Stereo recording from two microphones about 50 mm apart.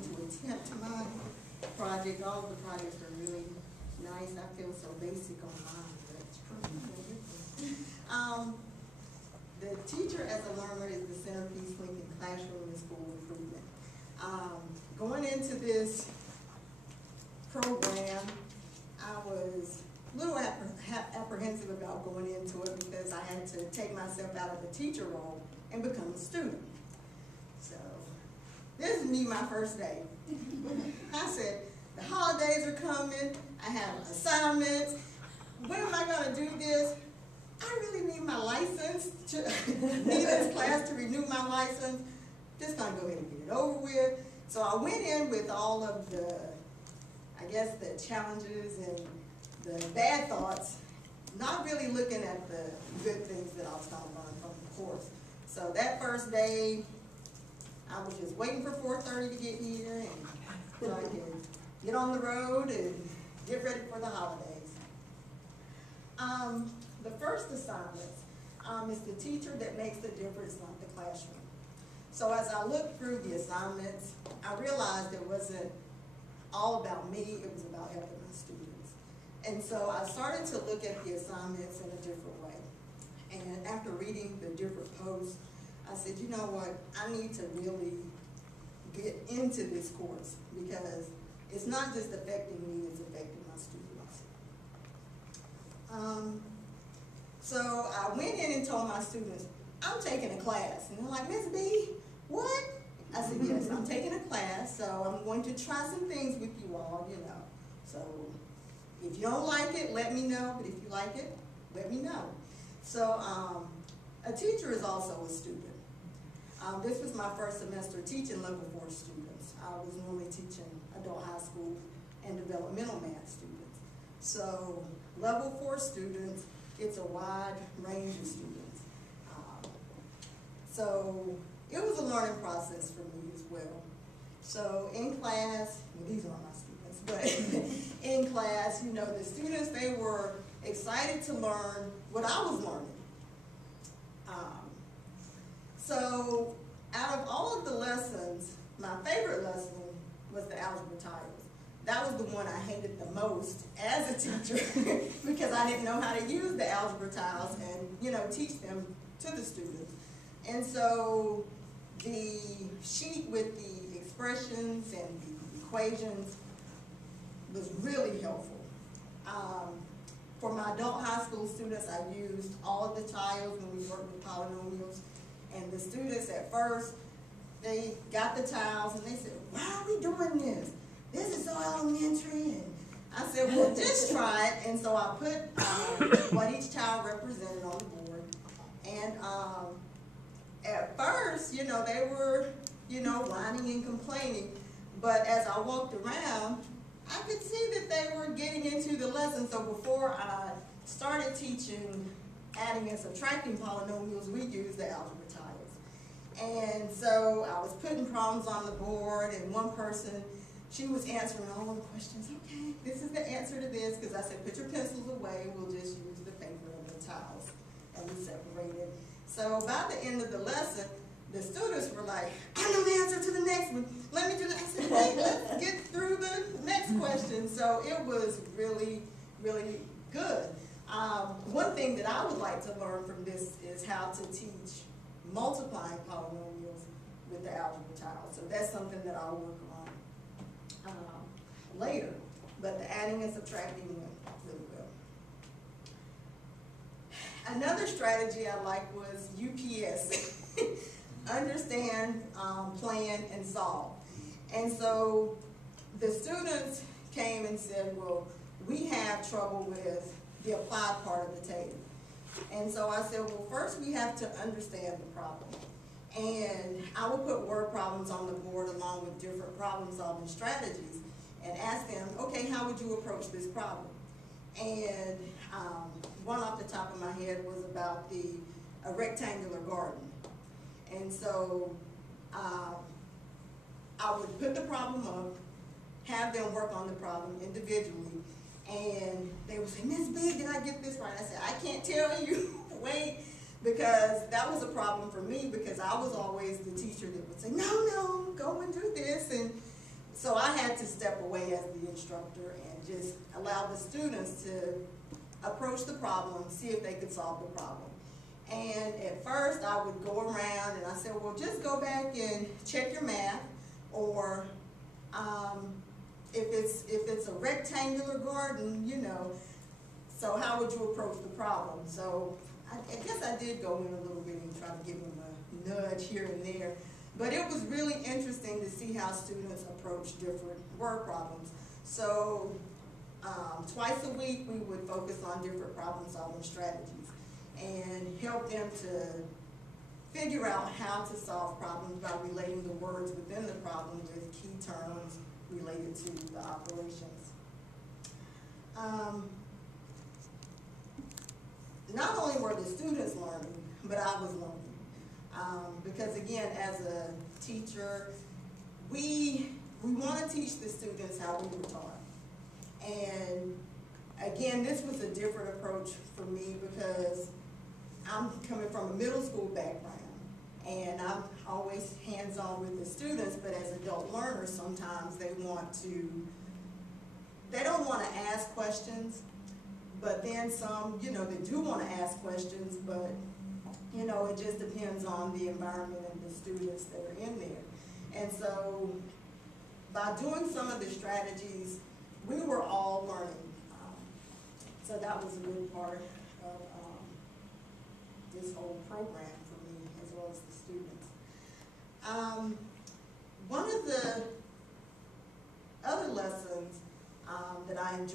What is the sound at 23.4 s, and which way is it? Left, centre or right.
A woman's voice, centre.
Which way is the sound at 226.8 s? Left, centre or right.
Centre.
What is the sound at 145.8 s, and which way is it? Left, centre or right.
A woman's voice, centre.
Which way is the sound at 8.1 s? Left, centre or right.
Centre.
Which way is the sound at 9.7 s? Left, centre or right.
Centre.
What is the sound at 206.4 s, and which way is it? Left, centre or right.
Speech, centre.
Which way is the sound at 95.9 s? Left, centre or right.
Centre.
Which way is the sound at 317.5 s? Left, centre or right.
Centre.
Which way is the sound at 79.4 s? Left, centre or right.
Centre.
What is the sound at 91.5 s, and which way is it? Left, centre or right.
A woman's voice, centre.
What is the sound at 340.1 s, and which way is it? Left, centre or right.
A woman's voice, centre.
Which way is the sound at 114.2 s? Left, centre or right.
Centre.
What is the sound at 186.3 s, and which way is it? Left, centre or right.
A woman's voice, centre.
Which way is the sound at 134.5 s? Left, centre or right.
Centre.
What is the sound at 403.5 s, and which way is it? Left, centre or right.
A woman's voice, centre.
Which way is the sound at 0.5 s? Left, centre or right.
Centre.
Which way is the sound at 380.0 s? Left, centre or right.
Centre.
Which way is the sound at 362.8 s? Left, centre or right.
Centre.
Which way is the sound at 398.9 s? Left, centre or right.
Centre.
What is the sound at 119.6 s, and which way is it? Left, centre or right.
A woman's voice, centre.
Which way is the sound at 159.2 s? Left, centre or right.
Centre.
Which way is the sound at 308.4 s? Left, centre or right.
Centre.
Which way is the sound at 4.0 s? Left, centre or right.
Centre.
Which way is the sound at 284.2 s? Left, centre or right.
Centre.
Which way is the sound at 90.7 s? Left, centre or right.
Centre.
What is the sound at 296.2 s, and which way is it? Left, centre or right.
A woman's voice, centre.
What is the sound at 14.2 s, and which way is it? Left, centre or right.
A woman's voice, centre.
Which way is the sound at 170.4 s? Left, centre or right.
Centre.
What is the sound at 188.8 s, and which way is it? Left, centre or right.
A woman's voice, centre.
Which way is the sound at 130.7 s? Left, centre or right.
Centre.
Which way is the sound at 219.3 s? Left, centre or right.
Centre.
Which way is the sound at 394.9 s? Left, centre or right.
Centre.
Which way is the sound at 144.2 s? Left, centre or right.
Centre.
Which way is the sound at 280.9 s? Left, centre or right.
Centre.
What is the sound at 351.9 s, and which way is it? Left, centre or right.
A woman's voice, centre.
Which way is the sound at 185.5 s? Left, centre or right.
Right.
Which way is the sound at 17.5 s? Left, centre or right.
Centre.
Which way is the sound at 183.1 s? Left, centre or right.
Centre.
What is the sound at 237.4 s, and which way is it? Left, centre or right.
A woman's voice, centre.